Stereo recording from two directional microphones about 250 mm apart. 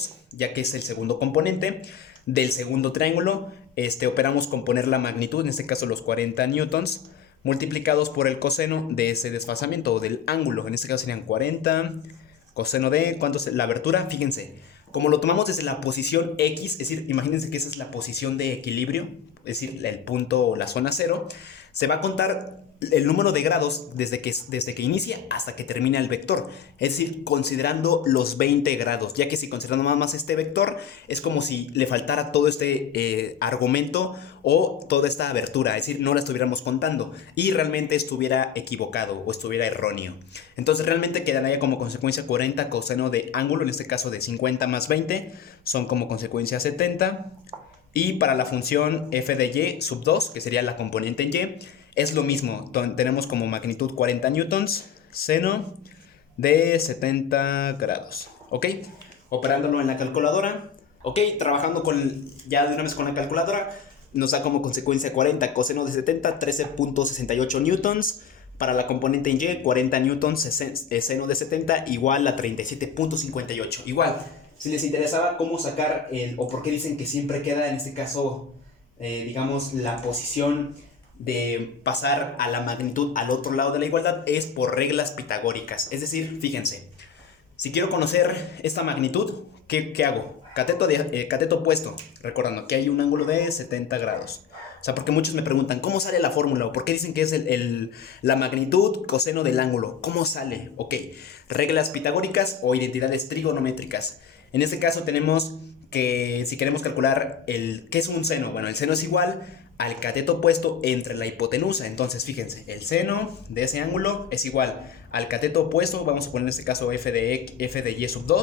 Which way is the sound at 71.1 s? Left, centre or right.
Left.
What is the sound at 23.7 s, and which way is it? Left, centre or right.
Speech, left.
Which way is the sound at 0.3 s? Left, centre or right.
Left.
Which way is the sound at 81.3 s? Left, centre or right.
Left.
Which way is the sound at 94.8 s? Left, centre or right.
Left.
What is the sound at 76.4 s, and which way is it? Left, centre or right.
Speech, left.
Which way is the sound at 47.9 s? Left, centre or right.
Left.